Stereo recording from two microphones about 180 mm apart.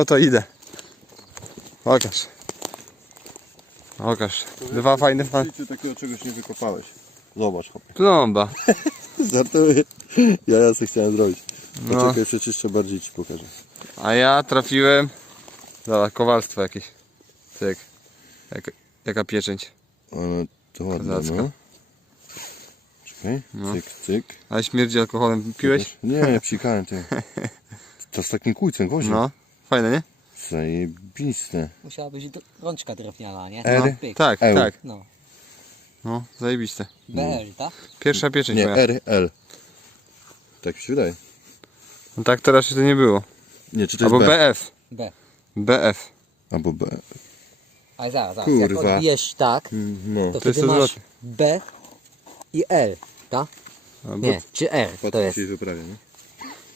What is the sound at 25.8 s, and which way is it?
Speech, 50° left (ahead or behind).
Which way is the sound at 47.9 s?
30° right (ahead or behind).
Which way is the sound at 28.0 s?
55° left (ahead or behind).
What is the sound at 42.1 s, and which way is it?
Speech, 10° left (ahead or behind).